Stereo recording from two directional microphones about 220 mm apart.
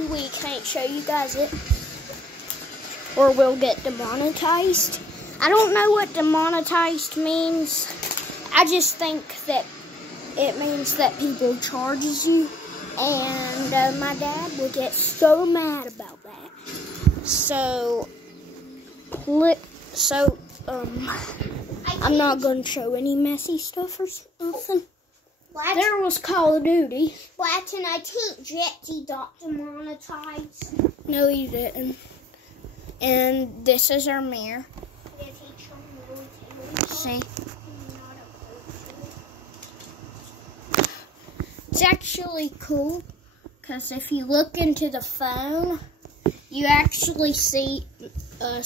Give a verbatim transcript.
We can't show you guys it, or we'll get demonetized. I don't know what demonetized means. I just think that it means that people charges you, and uh, my dad will get so mad about that. So, so um, I'm not going to show any messy stuff or something. Well, there was Call of Duty. But and I think Jetty got demonetized. No, he didn't. And this is our mirror. See? It's actually cool, because if you look into the phone, you actually see uh,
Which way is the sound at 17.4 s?
5° right (ahead or behind).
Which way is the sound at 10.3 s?
10° right (ahead or behind).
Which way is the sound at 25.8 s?
5° left (ahead or behind).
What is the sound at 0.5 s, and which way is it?
A woman's voice, 10° left (ahead or behind).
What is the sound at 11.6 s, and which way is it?
A woman's voice, 15° left (ahead or behind).